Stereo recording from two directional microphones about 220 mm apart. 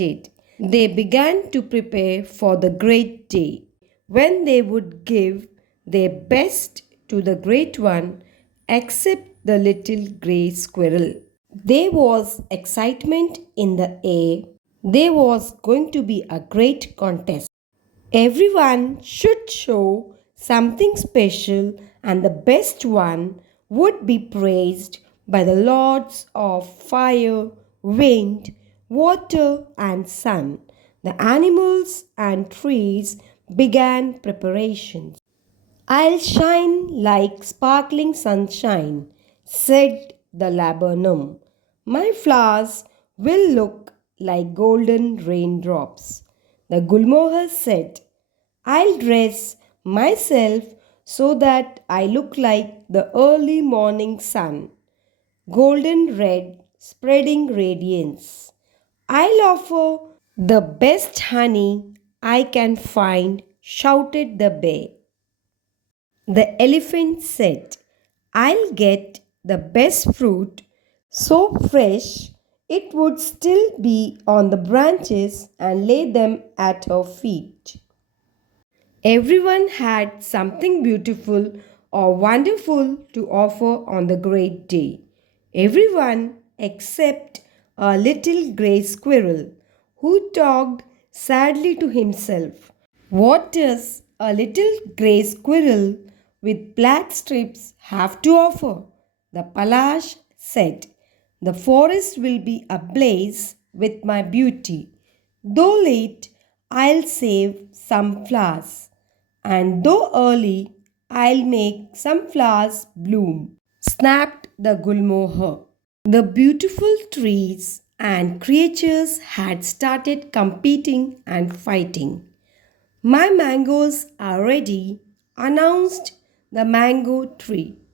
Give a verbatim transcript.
They began to prepare for the great day, when they would give their best to the Great One, except the little grey squirrel. There was excitement in the air. There was going to be a great contest. Everyone should show something special, and the best one would be praised by the lords of fire, wind, water, and sun. The animals and trees began preparations. "I'll shine like sparkling sunshine," said the laburnum. "My flowers will look like golden raindrops." The gulmohar said, "I'll dress myself so that I look like the early morning sun, golden red, spreading radiance. I'll offer the best honey I can find," shouted the bear. The elephant said, "I'll get the best fruit, so fresh it would still be on the branches, and lay them at her feet." Everyone had something beautiful or wonderful to offer on the great day. Everyone except a little grey squirrel, who talked sadly to himself. "What does a little grey squirrel with black strips have to offer?" The Palash said, "The forest will be ablaze with my beauty. Though late, I'll save some flowers, and though early, I'll make some flowers bloom," snapped the gulmohar. The beautiful trees and creatures had started competing and fighting. "My mangoes are ready," announced the mango tree.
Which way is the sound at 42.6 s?
40° right (ahead or behind).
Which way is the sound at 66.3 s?
45° right (ahead or behind).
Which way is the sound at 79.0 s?
40° right (ahead or behind).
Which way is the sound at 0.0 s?
45° right (ahead or behind).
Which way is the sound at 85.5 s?
45° right (ahead or behind).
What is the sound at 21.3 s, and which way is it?
A woman's voice, 40° right (ahead or behind).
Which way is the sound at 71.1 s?
30° right (ahead or behind).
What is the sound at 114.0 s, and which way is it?
Speech, 50° right (ahead or behind).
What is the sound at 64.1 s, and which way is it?
A woman's voice, 45° right (ahead or behind).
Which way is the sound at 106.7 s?
40° right (ahead or behind).